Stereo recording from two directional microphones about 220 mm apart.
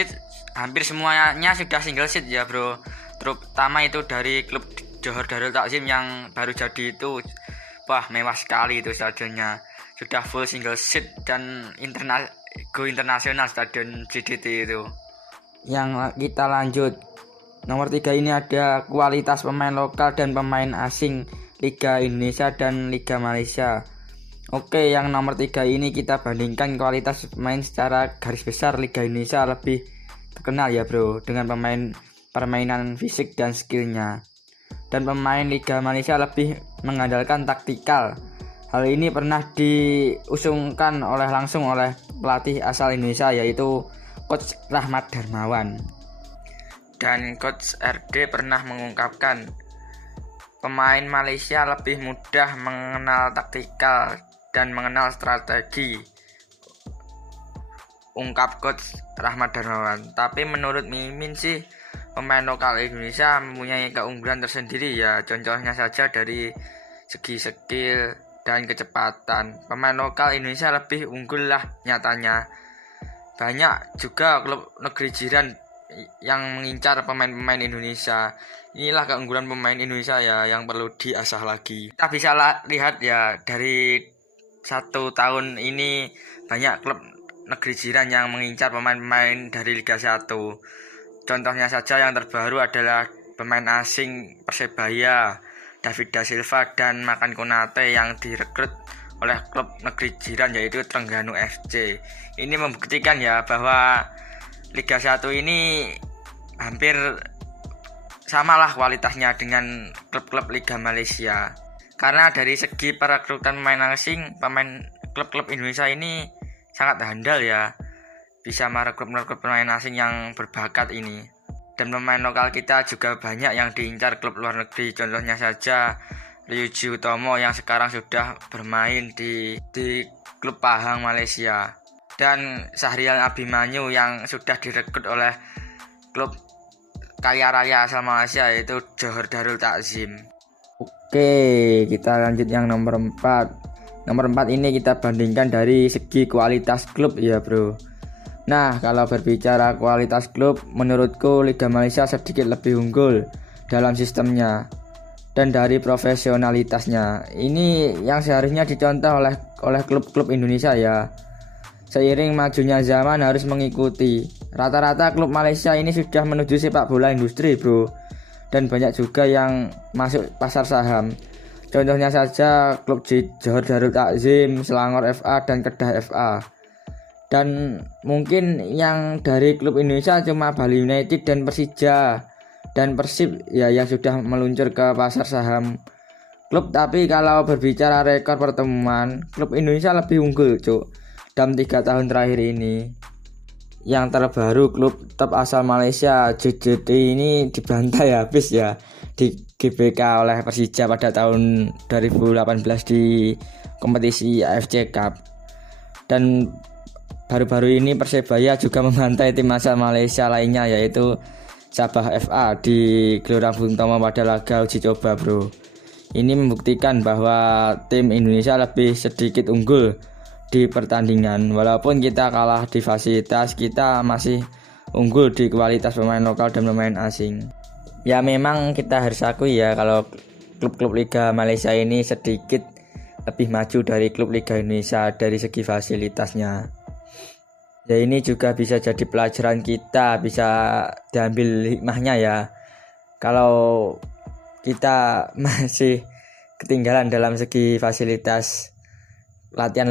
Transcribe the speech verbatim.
hampir semuanya sudah single seat ya bro. Terutama itu dari klub Johor Darul Takzim yang baru jadi itu, wah mewah sekali itu stadionnya, sudah full single seat dan interna go internasional stadion J D T itu. Yang kita lanjut, nomor tiga ini ada kualitas pemain lokal dan pemain asing Liga Indonesia dan Liga Malaysia. Oke, yang nomor tiga ini kita bandingkan kualitas pemain secara garis besar. Liga Indonesia lebih terkenal ya bro, dengan pemain permainan fisik dan skillnya, dan pemain Liga Malaysia lebih mengandalkan taktikal. Hal ini pernah diusungkan oleh langsung oleh pelatih asal Indonesia, yaitu Coach Rahmat Darmawan. Dan Coach R D pernah mengungkapkan pemain Malaysia lebih mudah mengenal taktikal dan mengenal strategi, ungkap Coach Rahmat Darmawan. Tapi menurut Mimin sih, pemain lokal Indonesia mempunyai keunggulan tersendiri ya. Contohnya saja dari segi skill dan kecepatan, pemain lokal Indonesia lebih unggul lah nyatanya. Banyak juga klub negeri jiran yang mengincar pemain-pemain Indonesia. Inilah keunggulan pemain Indonesia ya, yang perlu diasah lagi. Kita bisa lihat ya, dari satu tahun ini banyak klub negeri jiran yang mengincar pemain-pemain dari Liga satu. Contohnya saja yang terbaru adalah pemain asing Persebaya, David Da Silva dan Makan Konate yang direkrut oleh klub negeri jiran yaitu Trengganu F C. Ini membuktikan ya bahwa Liga satu ini hampir samalah kualitasnya dengan klub-klub Liga Malaysia. Karena dari segi perekrutan pemain asing, pemain klub-klub Indonesia ini sangat handal ya, bisa merekrut pemain asing yang berbakat ini. Dan pemain lokal kita juga banyak yang diincar klub luar negeri. Contohnya saja Ryuji Utomo yang sekarang sudah bermain di di klub Pahang Malaysia, dan Sahrial Abimanyu yang sudah direkrut oleh klub kaya raya asal Malaysia yaitu Johor Darul Takzim. Oke, kita lanjut yang nomor empat. Nomor empat ini kita bandingkan dari segi kualitas klub ya bro. Nah, kalau berbicara kualitas klub, menurutku Liga Malaysia sedikit lebih unggul dalam sistemnya dan dari profesionalitasnya. Ini yang seharusnya dicontoh oleh oleh klub-klub Indonesia ya. Seiring majunya zaman harus mengikuti. Rata-rata klub Malaysia ini sudah menuju sepak bola industri bro, dan banyak juga yang masuk pasar saham. Contohnya saja klub Johor Darul Takzim, Selangor F A dan Kedah F A. Dan mungkin yang dari klub Indonesia cuma Bali United dan Persija dan Persib ya yang sudah meluncur ke pasar saham klub. Tapi kalau berbicara rekor pertemuan, klub Indonesia lebih unggul cuk dalam tiga tahun terakhir ini. Yang terbaru klub top asal Malaysia J D T ini dibantai habis ya di G B K oleh Persija pada tahun dua ribu delapan belas di kompetisi A F C Cup. Dan baru-baru ini Persebaya juga membantai tim asal Malaysia lainnya yaitu Sabah F A di Gelora Bung Tomo pada laga uji coba bro. Ini membuktikan bahwa tim Indonesia lebih sedikit unggul di pertandingan. Walaupun kita kalah di fasilitas, kita masih unggul di kualitas pemain lokal dan pemain asing. Ya memang kita harus akui ya kalau klub-klub Liga Malaysia ini sedikit lebih maju dari klub Liga Indonesia dari segi fasilitasnya. Ya ini juga bisa jadi pelajaran kita, bisa diambil hikmahnya ya. Kalau kita masih ketinggalan dalam segi fasilitas latihan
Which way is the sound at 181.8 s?
15° left (ahead or behind).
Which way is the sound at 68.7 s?
15° left (ahead or behind).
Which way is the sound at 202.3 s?
25° right (ahead or behind).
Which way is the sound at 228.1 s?
5° left (ahead or behind).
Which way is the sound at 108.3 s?
5° left (ahead or behind).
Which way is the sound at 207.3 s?
20° right (ahead or behind).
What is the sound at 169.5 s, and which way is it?
Speech, centre (ahead or behind).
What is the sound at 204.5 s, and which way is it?
Speech, 25° right (ahead or behind).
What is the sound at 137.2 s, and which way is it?
Speech, 15° left (ahead or behind).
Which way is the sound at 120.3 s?
10° left (ahead or behind).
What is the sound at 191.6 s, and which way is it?
Speech, 15° left (ahead or behind).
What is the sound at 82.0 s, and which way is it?
A man's voice, 10° left (ahead or behind).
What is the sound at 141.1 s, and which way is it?
Speech, 10° left (ahead or behind).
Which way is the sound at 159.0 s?
15° left (ahead or behind).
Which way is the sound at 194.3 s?
5° right (ahead or behind).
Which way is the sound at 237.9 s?
10° left (ahead or behind).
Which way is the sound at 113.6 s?
5° left (ahead or behind).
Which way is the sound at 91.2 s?
10° left (ahead or behind).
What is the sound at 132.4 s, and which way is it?
A man's voice, centre (ahead or behind).